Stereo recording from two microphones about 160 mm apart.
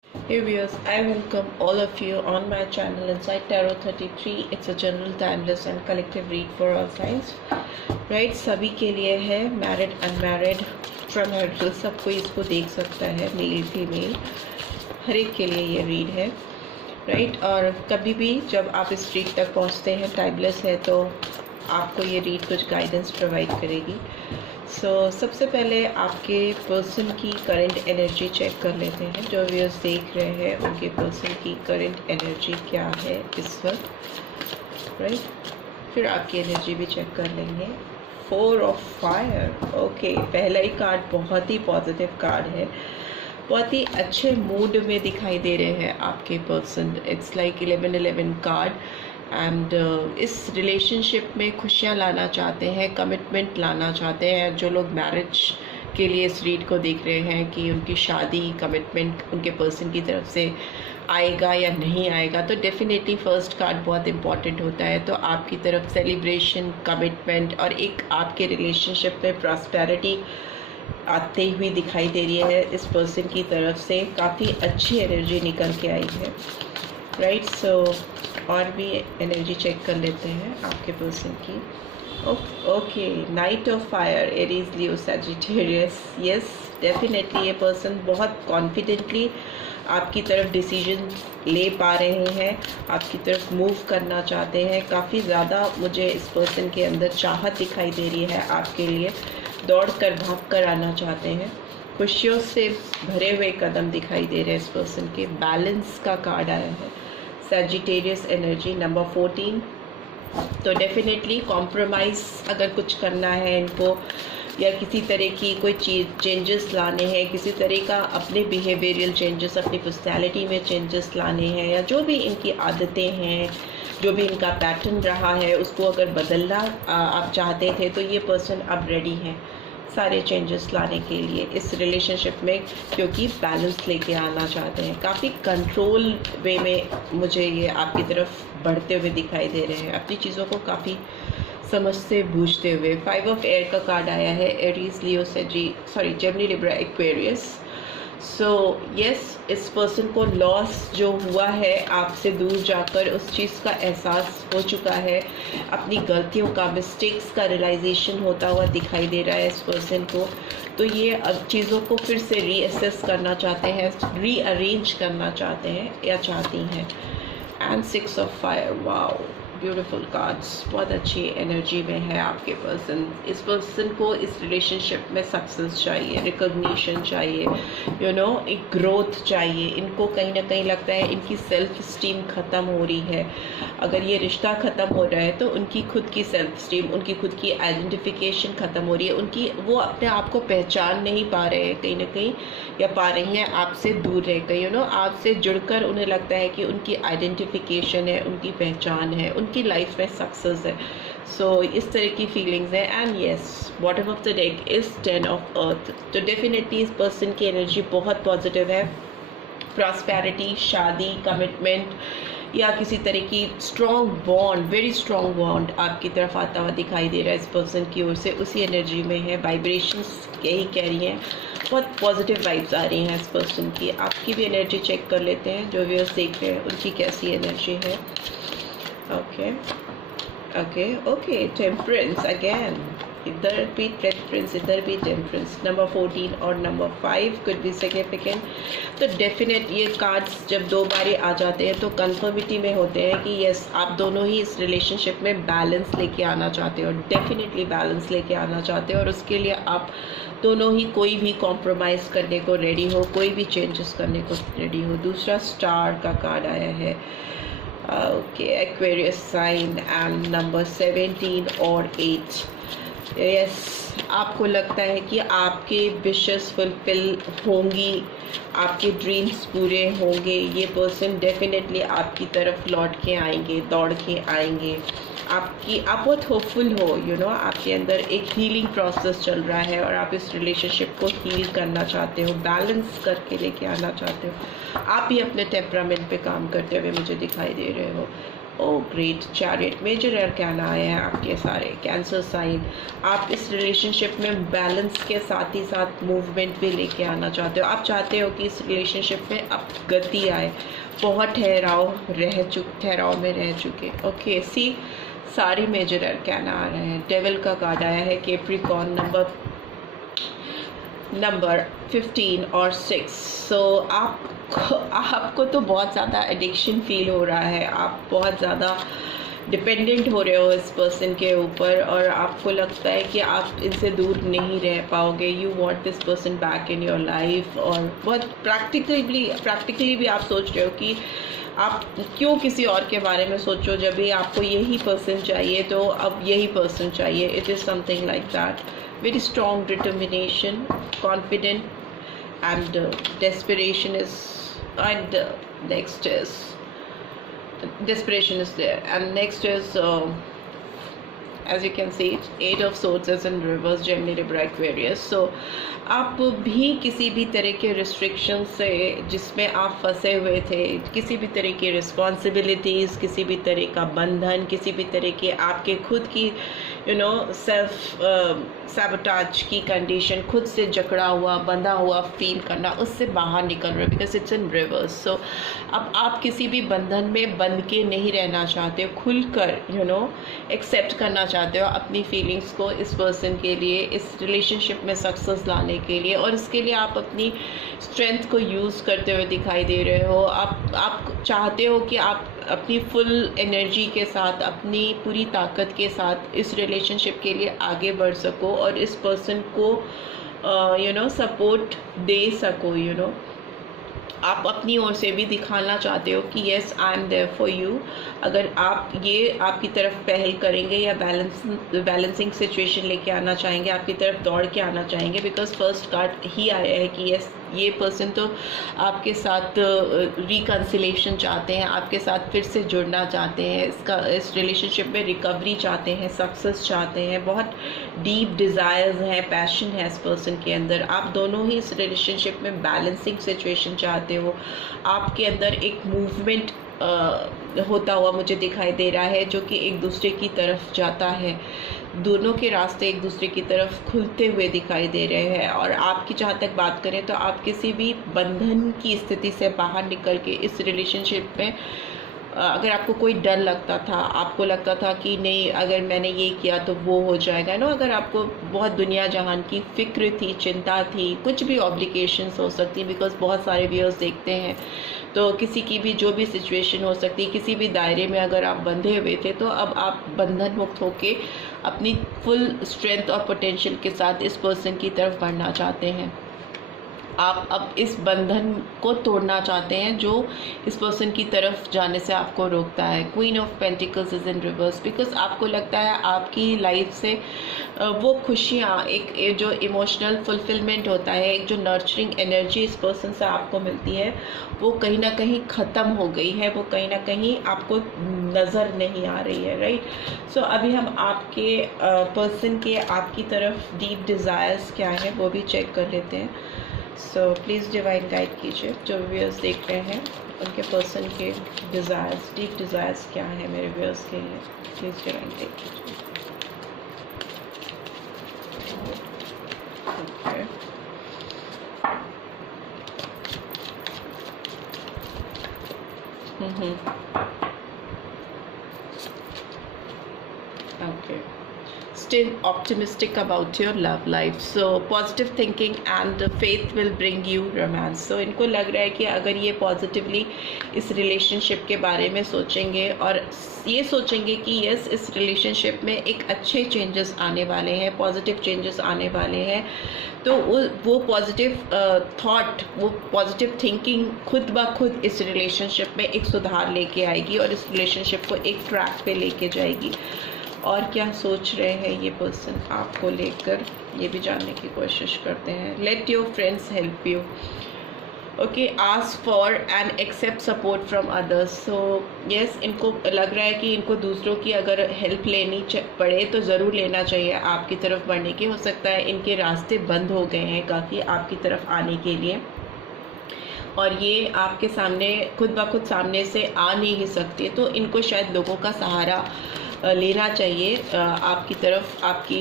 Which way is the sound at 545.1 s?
45° right (ahead or behind).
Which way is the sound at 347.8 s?
35° right (ahead or behind).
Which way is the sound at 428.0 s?
40° right (ahead or behind).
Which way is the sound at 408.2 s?
40° right (ahead or behind).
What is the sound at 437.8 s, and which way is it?
A woman's voice, 40° right (ahead or behind).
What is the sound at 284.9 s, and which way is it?
Speech, 40° right (ahead or behind).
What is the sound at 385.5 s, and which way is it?
Speech, 40° right (ahead or behind).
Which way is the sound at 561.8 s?
45° right (ahead or behind).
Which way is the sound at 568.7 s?
45° right (ahead or behind).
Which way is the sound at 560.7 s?
40° right (ahead or behind).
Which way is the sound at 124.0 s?
40° right (ahead or behind).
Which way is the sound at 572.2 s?
40° right (ahead or behind).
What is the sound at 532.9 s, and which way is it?
Speech, 50° right (ahead or behind).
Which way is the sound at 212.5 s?
45° right (ahead or behind).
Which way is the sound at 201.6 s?
40° right (ahead or behind).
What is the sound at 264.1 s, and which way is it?
Speech, 40° right (ahead or behind).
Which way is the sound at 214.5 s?
45° right (ahead or behind).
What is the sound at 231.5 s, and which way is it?
Speech, 40° right (ahead or behind).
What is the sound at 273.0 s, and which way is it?
Speech, 45° right (ahead or behind).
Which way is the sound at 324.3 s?
40° right (ahead or behind).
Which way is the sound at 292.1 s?
40° right (ahead or behind).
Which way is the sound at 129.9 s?
45° right (ahead or behind).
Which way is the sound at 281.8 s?
40° right (ahead or behind).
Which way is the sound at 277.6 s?
40° right (ahead or behind).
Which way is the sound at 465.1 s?
40° right (ahead or behind).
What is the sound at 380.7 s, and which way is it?
Speech, 45° right (ahead or behind).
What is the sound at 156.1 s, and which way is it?
Speech, 40° right (ahead or behind).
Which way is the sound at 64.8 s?
50° right (ahead or behind).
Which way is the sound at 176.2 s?
35° right (ahead or behind).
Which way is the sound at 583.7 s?
40° right (ahead or behind).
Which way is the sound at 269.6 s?
40° right (ahead or behind).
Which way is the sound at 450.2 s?
40° right (ahead or behind).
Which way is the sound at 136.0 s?
40° right (ahead or behind).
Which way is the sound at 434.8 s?
40° right (ahead or behind).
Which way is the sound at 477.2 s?
35° right (ahead or behind).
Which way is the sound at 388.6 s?
40° right (ahead or behind).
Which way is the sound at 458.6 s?
40° right (ahead or behind).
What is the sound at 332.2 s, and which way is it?
Speech, 40° right (ahead or behind).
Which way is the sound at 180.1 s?
45° right (ahead or behind).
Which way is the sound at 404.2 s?
40° right (ahead or behind).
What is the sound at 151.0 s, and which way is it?
Speech, 40° right (ahead or behind).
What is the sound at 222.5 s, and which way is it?
Speech, 40° right (ahead or behind).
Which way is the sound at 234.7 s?
40° right (ahead or behind).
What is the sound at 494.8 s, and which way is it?
A woman's voice, 45° right (ahead or behind).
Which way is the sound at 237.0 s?
40° right (ahead or behind).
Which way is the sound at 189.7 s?
40° right (ahead or behind).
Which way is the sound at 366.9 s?
45° right (ahead or behind).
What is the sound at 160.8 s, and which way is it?
A woman's voice, 45° right (ahead or behind).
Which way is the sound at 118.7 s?
45° right (ahead or behind).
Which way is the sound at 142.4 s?
45° right (ahead or behind).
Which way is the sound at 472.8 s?
35° right (ahead or behind).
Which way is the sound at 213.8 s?
55° right (ahead or behind).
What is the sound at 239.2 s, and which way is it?
Speech, 45° right (ahead or behind).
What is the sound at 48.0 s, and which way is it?
Speech, 45° right (ahead or behind).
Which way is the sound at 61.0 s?
50° right (ahead or behind).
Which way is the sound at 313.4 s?
40° right (ahead or behind).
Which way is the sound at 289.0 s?
40° right (ahead or behind).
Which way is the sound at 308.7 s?
40° right (ahead or behind).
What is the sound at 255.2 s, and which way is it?
Speech, 35° right (ahead or behind).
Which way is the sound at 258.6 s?
40° right (ahead or behind).